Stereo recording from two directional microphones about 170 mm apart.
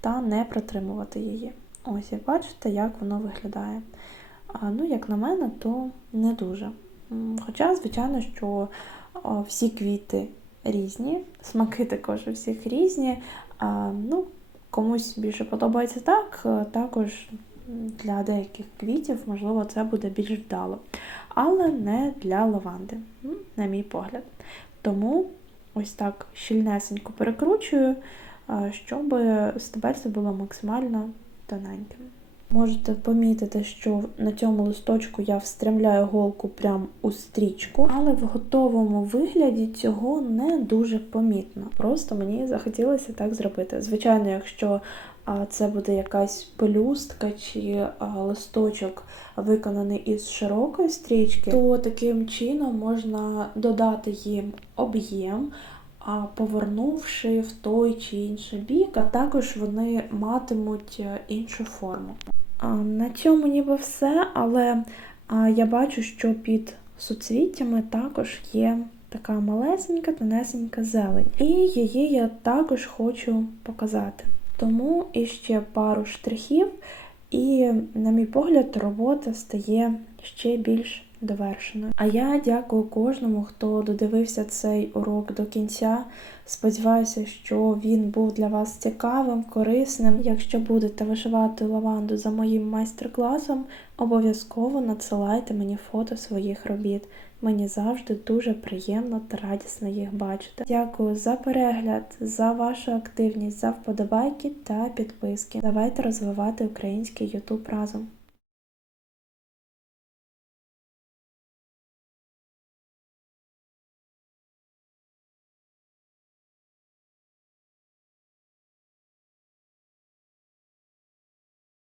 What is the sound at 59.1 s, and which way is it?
Speech, 20° right (ahead or behind).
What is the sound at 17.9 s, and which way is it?
A woman's voice, 20° right (ahead or behind).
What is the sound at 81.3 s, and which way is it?
Speech, 10° right (ahead or behind).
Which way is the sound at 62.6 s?
10° right (ahead or behind).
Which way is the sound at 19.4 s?
5° right (ahead or behind).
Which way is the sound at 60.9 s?
25° right (ahead or behind).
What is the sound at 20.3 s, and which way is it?
Speech, 10° right (ahead or behind).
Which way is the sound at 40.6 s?
15° right (ahead or behind).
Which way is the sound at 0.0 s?
15° right (ahead or behind).